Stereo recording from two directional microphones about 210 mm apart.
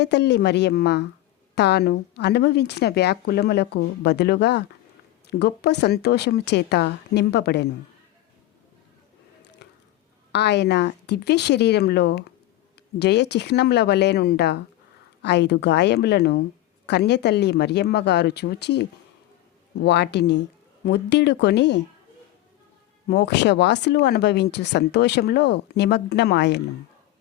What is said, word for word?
తల్లి మరియమ్మ తాను అనుభవించిన వ్యాకులములకు బదులుగా గొప్ప సంతోషము చేత నింపబడెను. ఆయన దివ్య శరీరంలో జయ చిహ్నముల వలెనుండ ఐదు గాయములను కన్యతల్లి మరియమ్మ గారు చూచి వాటిని ముద్దిడుకొని మోక్షవాసులు అనుభవించు సంతోషంలో నిమగ్నమాయెను.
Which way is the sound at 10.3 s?
55° left (ahead or behind).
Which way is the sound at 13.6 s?
50° left (ahead or behind).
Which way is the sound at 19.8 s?
55° left (ahead or behind).